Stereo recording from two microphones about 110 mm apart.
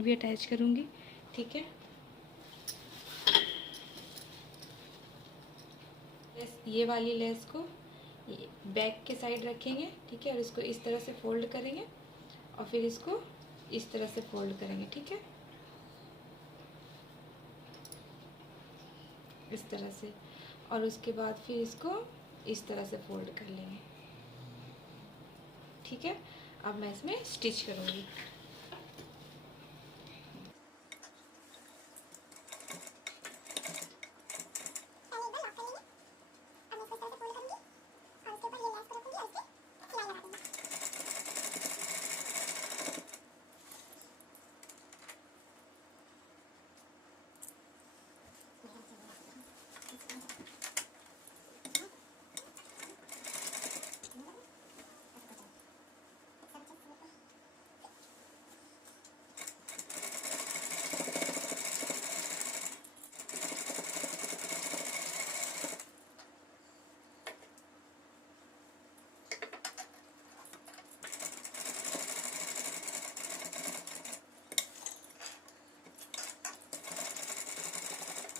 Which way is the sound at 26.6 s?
55° left (ahead or behind).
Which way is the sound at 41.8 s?
15° left (ahead or behind).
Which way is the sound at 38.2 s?
25° left (ahead or behind).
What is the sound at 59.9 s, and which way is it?
Sewing machine, 10° left (ahead or behind).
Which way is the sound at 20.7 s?
40° left (ahead or behind).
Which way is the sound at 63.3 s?
10° left (ahead or behind).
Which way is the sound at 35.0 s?
35° left (ahead or behind).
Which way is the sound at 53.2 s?
10° left (ahead or behind).